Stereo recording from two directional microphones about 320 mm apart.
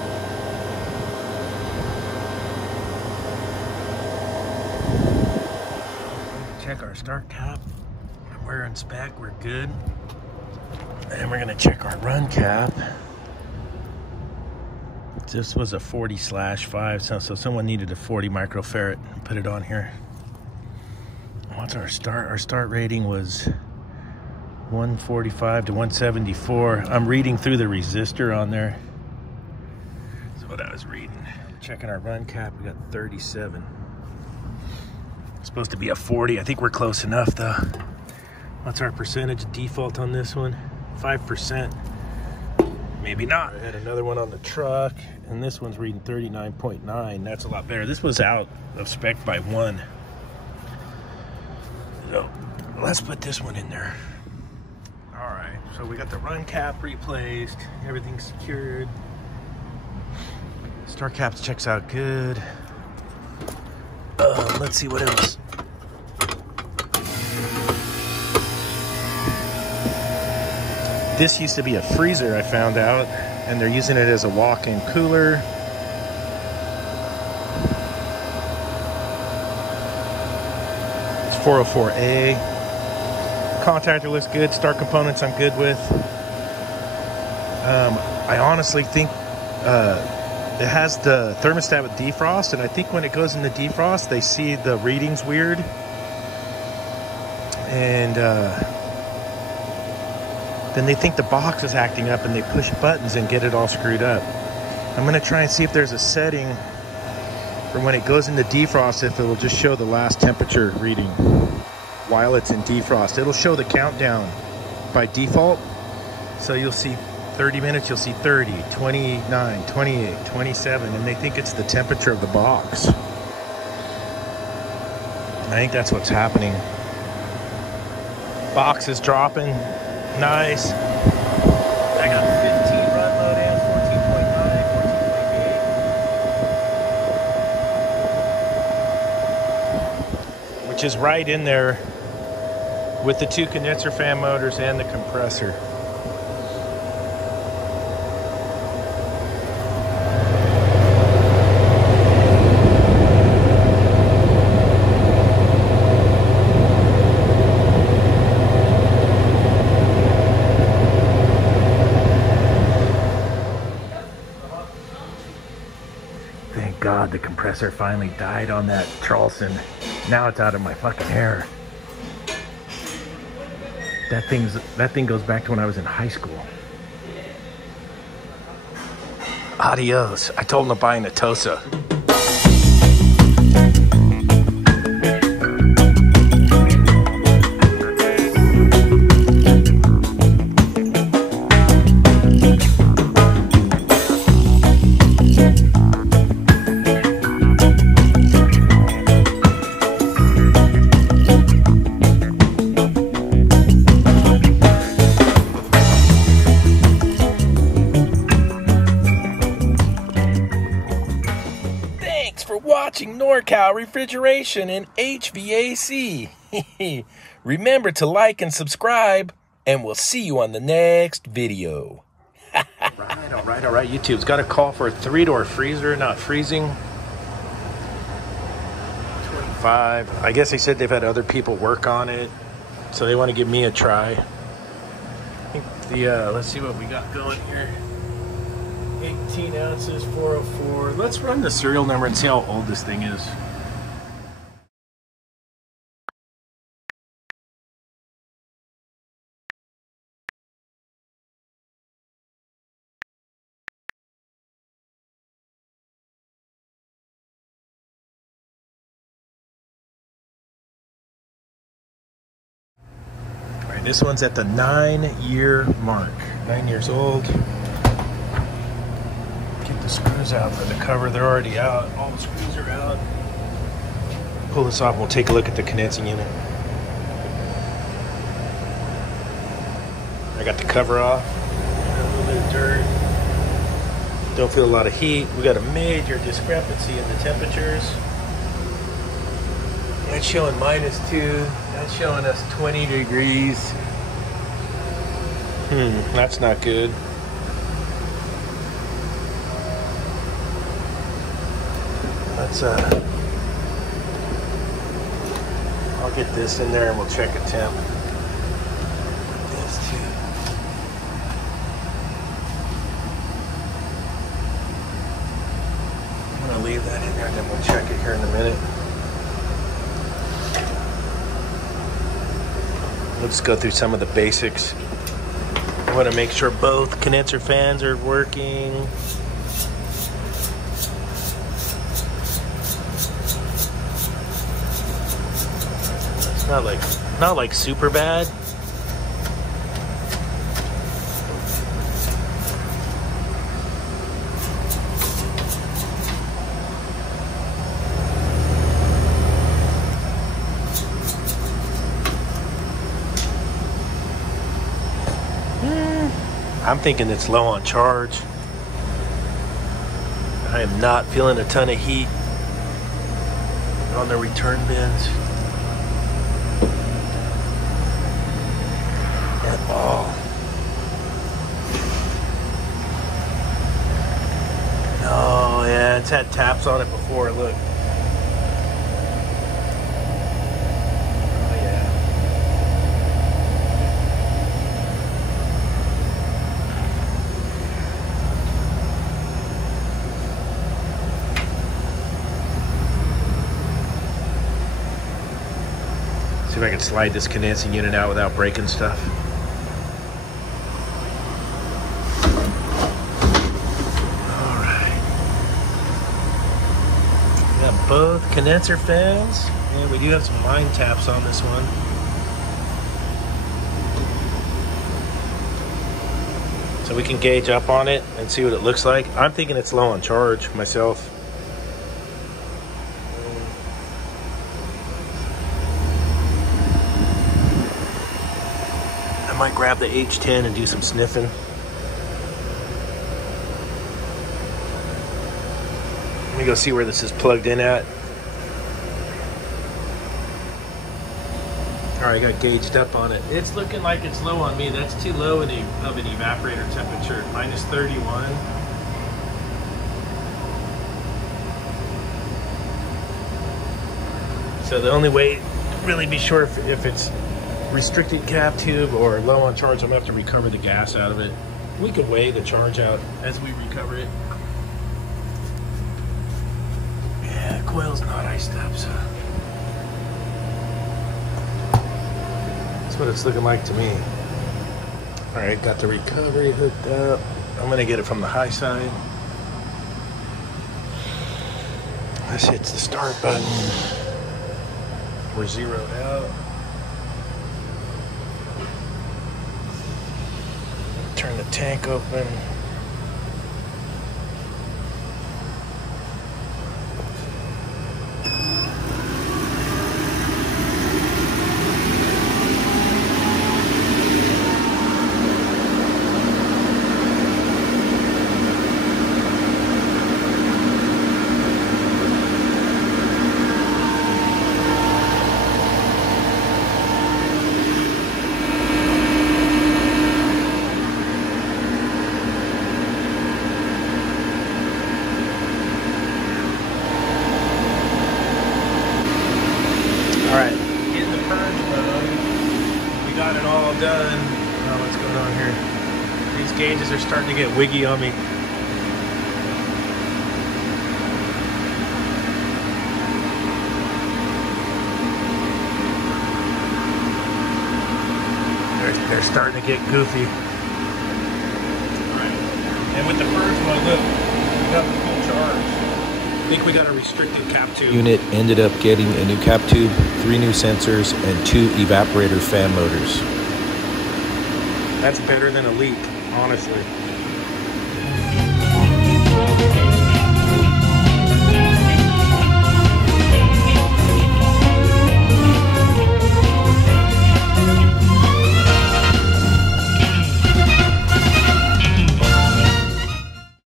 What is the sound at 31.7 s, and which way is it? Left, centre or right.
Speech, centre.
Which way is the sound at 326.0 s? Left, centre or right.
Centre.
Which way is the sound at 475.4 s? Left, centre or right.
Centre.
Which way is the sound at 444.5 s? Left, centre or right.
Centre.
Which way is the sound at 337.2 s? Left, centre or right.
Centre.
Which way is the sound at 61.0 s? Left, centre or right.
Centre.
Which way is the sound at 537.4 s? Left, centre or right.
Centre.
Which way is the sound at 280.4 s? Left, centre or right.
Centre.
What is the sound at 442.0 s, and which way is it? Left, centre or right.
Speech, centre.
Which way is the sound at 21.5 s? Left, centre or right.
Centre.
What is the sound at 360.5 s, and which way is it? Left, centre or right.
Speech, centre.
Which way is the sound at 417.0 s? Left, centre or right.
Centre.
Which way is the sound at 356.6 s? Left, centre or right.
Centre.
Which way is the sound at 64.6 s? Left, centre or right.
Centre.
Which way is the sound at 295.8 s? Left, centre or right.
Centre.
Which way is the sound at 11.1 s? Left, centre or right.
Centre.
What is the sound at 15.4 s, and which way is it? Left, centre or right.
Speech, centre.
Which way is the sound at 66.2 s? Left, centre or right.
Centre.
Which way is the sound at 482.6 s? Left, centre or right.
Centre.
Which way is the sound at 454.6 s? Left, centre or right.
Centre.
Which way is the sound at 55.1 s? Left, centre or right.
Centre.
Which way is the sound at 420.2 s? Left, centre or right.
Centre.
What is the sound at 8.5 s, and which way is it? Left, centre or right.
Speech, centre.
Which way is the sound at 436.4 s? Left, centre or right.
Centre.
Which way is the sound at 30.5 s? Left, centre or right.
Centre.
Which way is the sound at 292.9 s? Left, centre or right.
Centre.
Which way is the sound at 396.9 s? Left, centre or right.
Centre.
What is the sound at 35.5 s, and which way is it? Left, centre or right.
Speech, centre.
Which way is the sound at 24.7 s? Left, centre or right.
Centre.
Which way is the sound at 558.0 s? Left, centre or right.
Centre.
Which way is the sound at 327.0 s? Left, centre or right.
Centre.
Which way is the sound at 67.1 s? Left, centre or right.
Centre.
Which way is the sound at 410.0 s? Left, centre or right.
Right.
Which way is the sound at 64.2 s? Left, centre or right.
Centre.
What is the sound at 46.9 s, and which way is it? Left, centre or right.
Speech, centre.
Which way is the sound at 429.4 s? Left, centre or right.
Centre.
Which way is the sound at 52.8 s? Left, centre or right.
Centre.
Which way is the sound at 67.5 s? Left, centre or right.
Centre.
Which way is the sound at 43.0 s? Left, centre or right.
Centre.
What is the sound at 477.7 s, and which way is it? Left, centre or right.
Speech, centre.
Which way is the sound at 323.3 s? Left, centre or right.
Centre.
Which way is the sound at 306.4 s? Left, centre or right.
Centre.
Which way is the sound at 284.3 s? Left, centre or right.
Centre.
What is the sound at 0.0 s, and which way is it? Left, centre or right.
Vehicle, centre.